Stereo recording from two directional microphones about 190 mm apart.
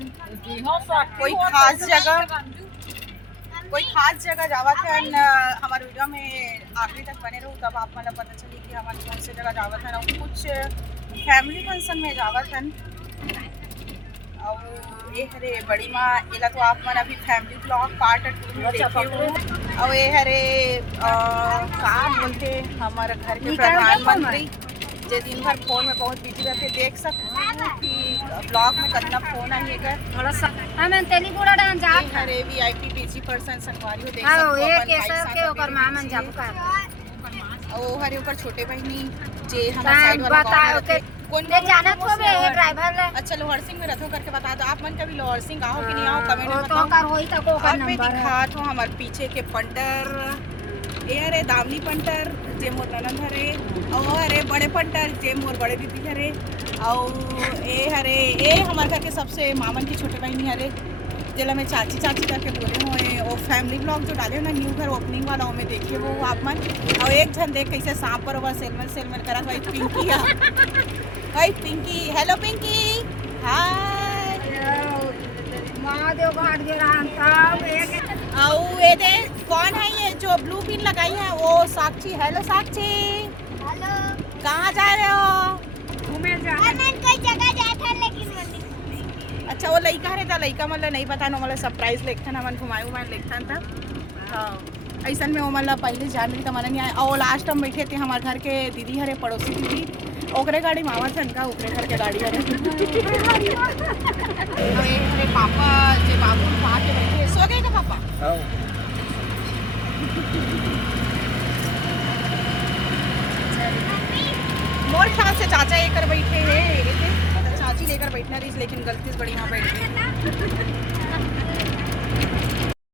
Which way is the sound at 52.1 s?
10° left (ahead or behind).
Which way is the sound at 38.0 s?
45° right (ahead or behind).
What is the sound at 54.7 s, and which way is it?
Speech, 10° left (ahead or behind).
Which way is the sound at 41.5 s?
20° right (ahead or behind).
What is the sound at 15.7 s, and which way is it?
Speech, 5° left (ahead or behind).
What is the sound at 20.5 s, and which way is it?
Music, 20° right (ahead or behind).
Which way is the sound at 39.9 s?
15° right (ahead or behind).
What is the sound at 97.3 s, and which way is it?
Speech, 5° right (ahead or behind).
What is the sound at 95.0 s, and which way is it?
Speech, 15° right (ahead or behind).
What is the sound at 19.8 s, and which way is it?
Speech, 20° right (ahead or behind).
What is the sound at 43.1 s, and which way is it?
Speech, 50° right (ahead or behind).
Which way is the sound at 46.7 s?
5° left (ahead or behind).